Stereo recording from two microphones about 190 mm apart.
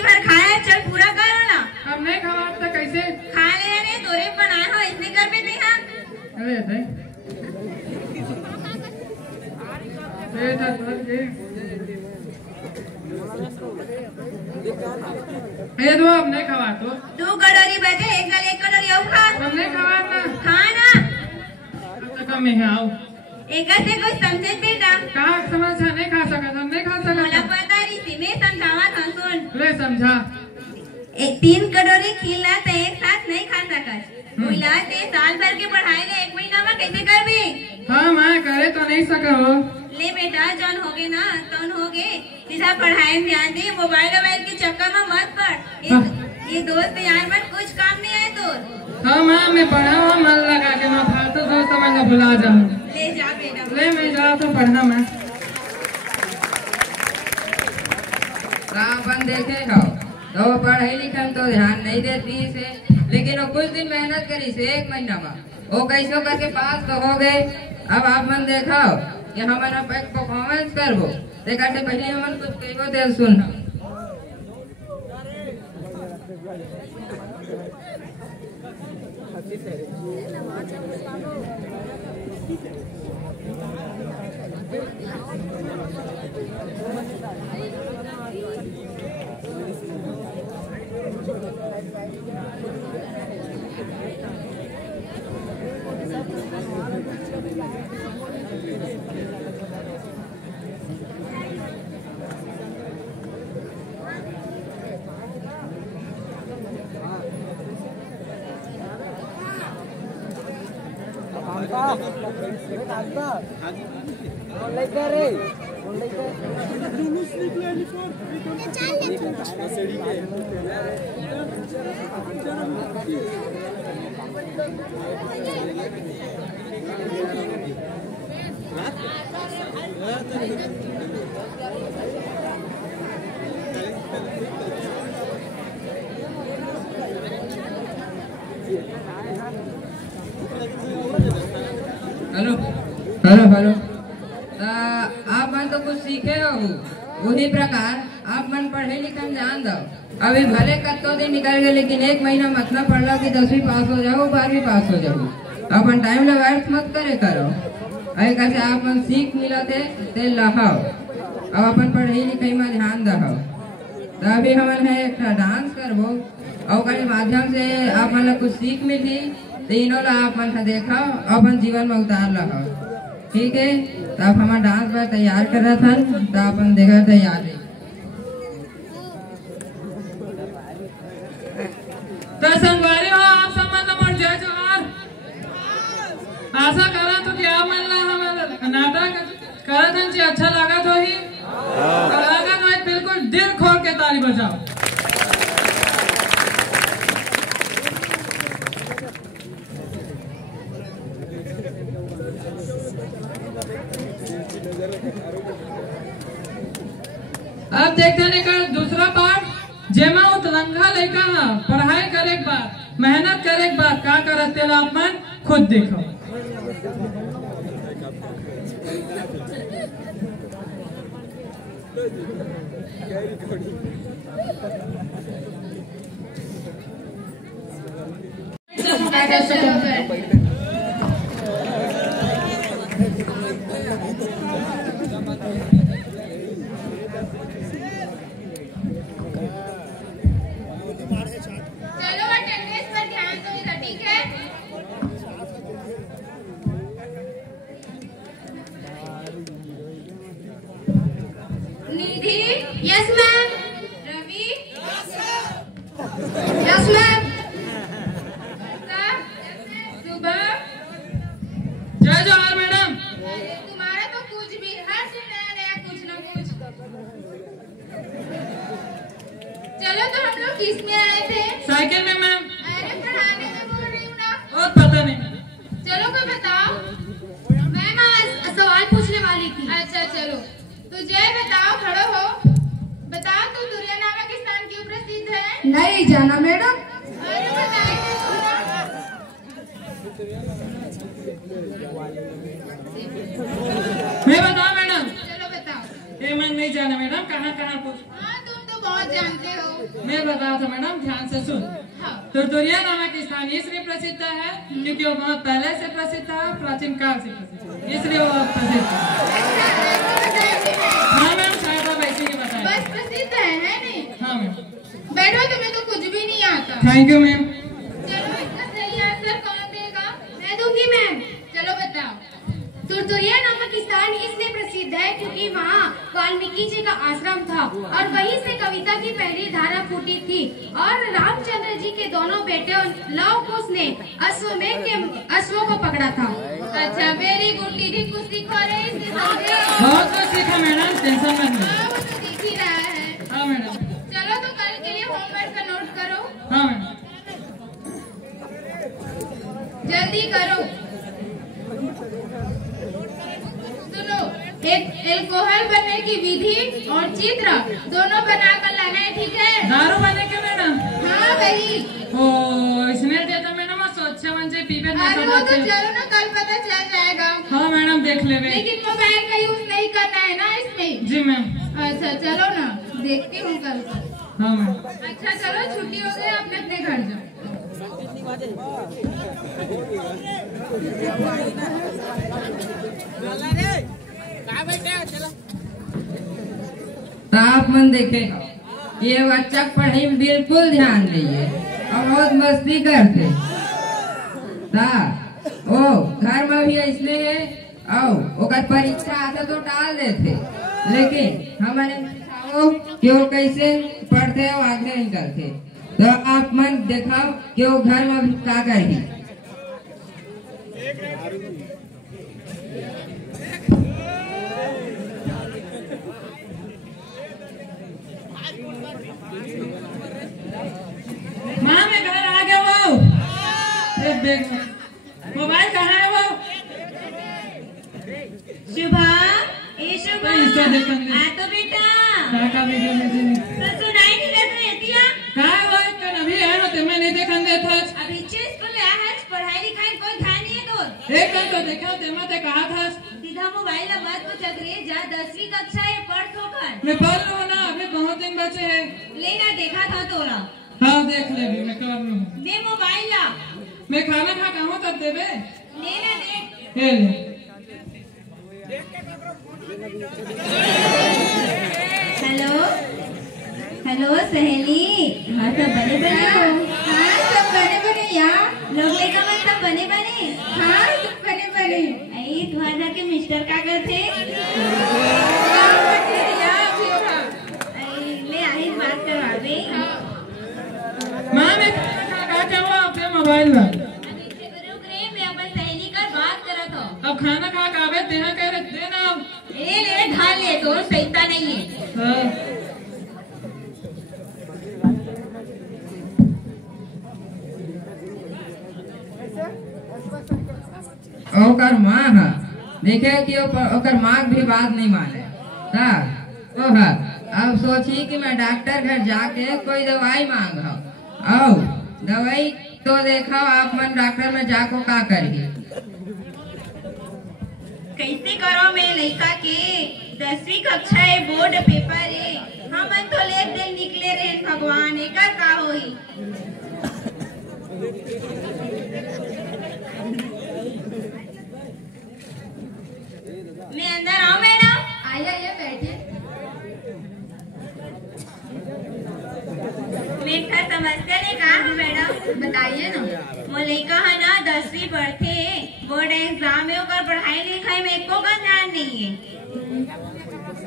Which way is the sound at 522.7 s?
60° left (ahead or behind).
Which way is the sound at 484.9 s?
65° left (ahead or behind).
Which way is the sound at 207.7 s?
60° left (ahead or behind).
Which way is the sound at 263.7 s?
60° left (ahead or behind).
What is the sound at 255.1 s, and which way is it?
Crowd, 45° right (ahead or behind).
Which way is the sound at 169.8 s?
55° left (ahead or behind).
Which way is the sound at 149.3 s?
55° left (ahead or behind).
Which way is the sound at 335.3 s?
60° left (ahead or behind).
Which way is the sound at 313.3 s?
65° left (ahead or behind).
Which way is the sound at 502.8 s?
60° left (ahead or behind).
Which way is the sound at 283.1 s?
65° left (ahead or behind).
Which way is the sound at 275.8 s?
65° left (ahead or behind).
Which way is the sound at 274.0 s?
65° left (ahead or behind).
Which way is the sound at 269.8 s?
65° left (ahead or behind).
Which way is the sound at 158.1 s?
60° left (ahead or behind).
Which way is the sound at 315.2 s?
65° left (ahead or behind).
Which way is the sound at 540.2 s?
55° left (ahead or behind).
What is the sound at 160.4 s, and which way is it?
A woman's voice, 55° left (ahead or behind).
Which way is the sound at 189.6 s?
60° left (ahead or behind).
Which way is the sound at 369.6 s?
65° left (ahead or behind).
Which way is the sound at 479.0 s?
65° left (ahead or behind).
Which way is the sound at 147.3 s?
55° left (ahead or behind).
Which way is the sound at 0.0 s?
55° left (ahead or behind).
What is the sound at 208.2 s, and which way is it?
Music, 60° left (ahead or behind).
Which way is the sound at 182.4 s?
60° left (ahead or behind).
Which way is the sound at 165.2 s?
60° left (ahead or behind).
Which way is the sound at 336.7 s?
60° left (ahead or behind).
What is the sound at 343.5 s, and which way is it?
Music, 55° left (ahead or behind).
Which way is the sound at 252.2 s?
65° left (ahead or behind).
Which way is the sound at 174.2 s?
60° left (ahead or behind).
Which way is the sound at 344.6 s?
65° left (ahead or behind).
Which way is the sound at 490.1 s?
60° left (ahead or behind).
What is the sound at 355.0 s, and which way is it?
A woman's voice, 65° left (ahead or behind).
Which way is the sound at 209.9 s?
55° left (ahead or behind).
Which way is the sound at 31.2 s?
55° left (ahead or behind).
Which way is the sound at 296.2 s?
65° left (ahead or behind).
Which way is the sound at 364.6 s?
65° left (ahead or behind).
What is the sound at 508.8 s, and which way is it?
A man's voice, 65° left (ahead or behind).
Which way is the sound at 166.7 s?
60° left (ahead or behind).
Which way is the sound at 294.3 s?
65° left (ahead or behind).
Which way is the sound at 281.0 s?
65° left (ahead or behind).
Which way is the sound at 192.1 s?
65° left (ahead or behind).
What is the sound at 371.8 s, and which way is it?
Music, 65° left (ahead or behind).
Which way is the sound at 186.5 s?
65° left (ahead or behind).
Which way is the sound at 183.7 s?
60° left (ahead or behind).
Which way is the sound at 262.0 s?
65° left (ahead or behind).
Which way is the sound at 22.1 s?
50° left (ahead or behind).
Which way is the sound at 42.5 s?
50° left (ahead or behind).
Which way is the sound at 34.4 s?
55° left (ahead or behind).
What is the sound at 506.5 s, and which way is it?
A man's voice, 65° left (ahead or behind).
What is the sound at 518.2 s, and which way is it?
A man's voice, 65° left (ahead or behind).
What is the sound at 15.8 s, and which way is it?
Speech, 50° left (ahead or behind).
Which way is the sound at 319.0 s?
65° left (ahead or behind).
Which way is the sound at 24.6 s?
50° left (ahead or behind).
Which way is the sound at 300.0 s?
70° left (ahead or behind).